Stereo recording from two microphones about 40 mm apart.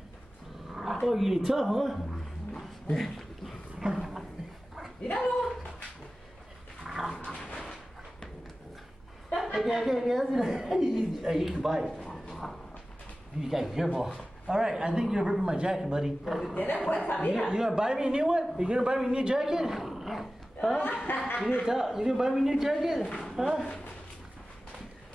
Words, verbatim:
Có gì sơ hả? Đi đâu luôn? Okay, okay, okay. Hey, goodbye. You got careful. All right, I think you're ripping my jacket, buddy. You, you gonna buy me a new one? You gonna buy me a new jacket? Huh? You gonna tell, you gonna buy me a new jacket? Huh?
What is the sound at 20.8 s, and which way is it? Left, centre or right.
Speech, left.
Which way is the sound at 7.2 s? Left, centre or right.
Centre.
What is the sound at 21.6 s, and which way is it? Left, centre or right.
A man's voice, centre.